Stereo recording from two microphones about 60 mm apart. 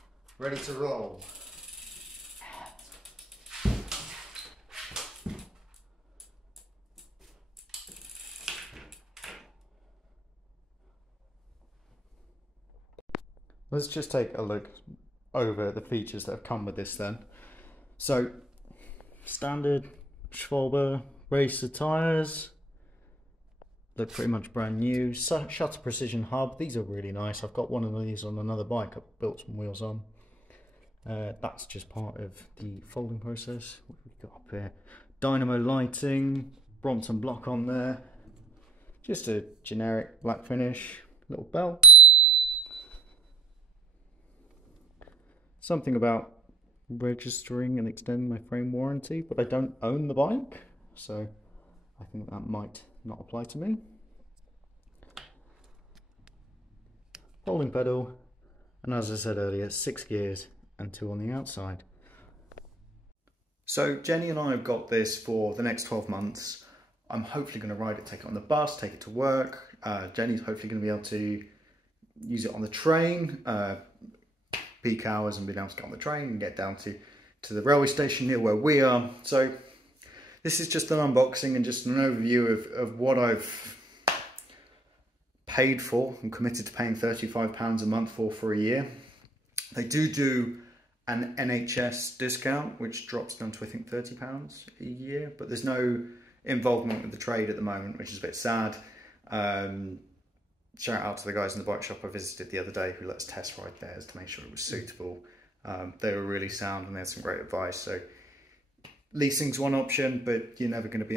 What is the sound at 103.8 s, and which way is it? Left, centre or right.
Speech, right.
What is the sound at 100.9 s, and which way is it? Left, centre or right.
Speech, right.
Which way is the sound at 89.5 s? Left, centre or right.
Right.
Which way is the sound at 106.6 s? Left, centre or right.
Right.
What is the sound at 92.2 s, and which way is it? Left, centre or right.
Speech, right.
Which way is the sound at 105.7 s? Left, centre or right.
Right.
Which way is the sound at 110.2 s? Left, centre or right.
Right.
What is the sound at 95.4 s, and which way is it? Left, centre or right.
Speech, right.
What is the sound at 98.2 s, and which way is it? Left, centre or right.
Speech, right.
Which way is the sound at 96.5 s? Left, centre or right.
Right.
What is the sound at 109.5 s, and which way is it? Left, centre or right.
Speech, right.